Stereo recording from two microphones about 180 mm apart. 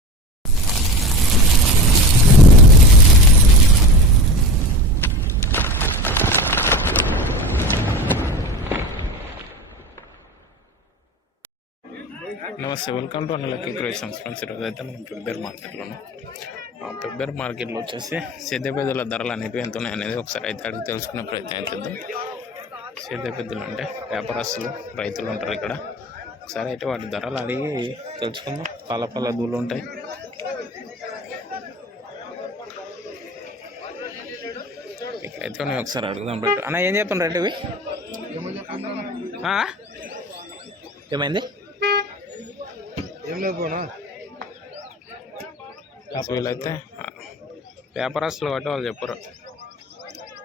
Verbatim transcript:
నమస్తే, welcome to Anil lucky creations friends. ఈరోజు అయితే మనం పెబ్బేరు మార్కెట్లోను పెబ్బేరు మార్కెట్లో వచ్చేసి సేద్యపెద్దల ధరలు అనేవి ఎంత ఉన్నాయి అనేది ఒకసారి అయితే అడిగి తెలుసుకునే ప్రయత్నం చేద్దాం. సేద్యపెద్దలు అంటే వ్యాపారస్తులు, రైతులు ఉంటారు ఇక్కడ. ఒకసారి అయితే వాటి ధరలు అడిగి తెలుసుకుందాం. పాల పాల దూలు ఉంటాయి. ఇక్కడైతే ఉన్నాయి, ఒకసారి అడుగుదాం. రేటు అన్న ఏం చెప్తున్నారు? రేటు ఇవి ఏమైంది? వీళ్ళైతే వ్యాపారస్తులు కాబట్టి వాళ్ళు చెప్పరు.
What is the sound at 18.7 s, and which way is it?
Speech, 15° left (ahead or behind).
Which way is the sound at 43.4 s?
55° right (ahead or behind).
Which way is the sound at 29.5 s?
Centre (ahead or behind).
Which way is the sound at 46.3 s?
15° left (ahead or behind).